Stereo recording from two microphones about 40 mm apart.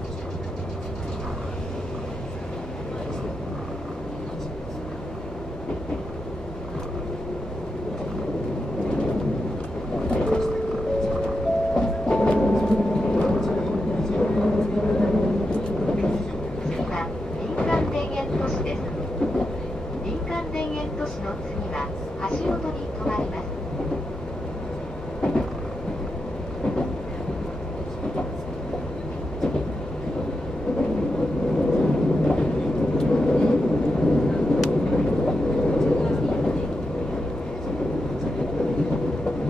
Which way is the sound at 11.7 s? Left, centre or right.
Left.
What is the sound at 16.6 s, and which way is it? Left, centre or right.
Vehicle, centre.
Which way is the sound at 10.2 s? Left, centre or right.
Centre.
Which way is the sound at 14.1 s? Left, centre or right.
Centre.